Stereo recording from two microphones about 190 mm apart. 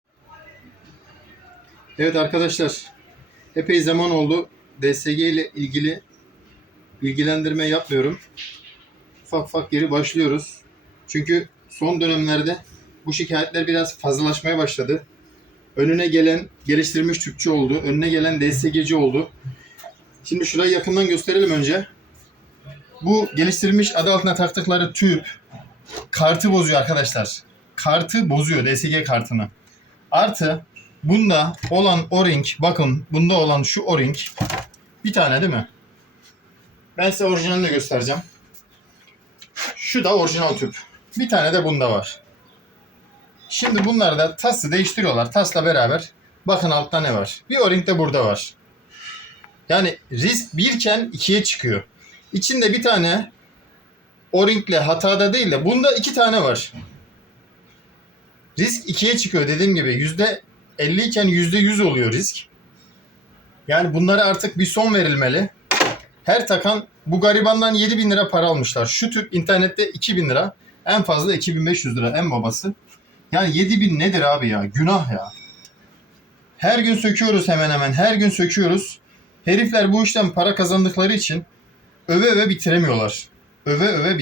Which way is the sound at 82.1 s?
25° left (ahead or behind).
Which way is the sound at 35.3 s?
30° left (ahead or behind).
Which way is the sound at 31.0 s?
35° left (ahead or behind).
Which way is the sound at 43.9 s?
25° left (ahead or behind).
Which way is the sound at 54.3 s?
30° left (ahead or behind).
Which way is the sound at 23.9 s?
30° left (ahead or behind).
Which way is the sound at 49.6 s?
30° left (ahead or behind).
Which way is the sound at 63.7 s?
25° left (ahead or behind).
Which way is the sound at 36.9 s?
35° left (ahead or behind).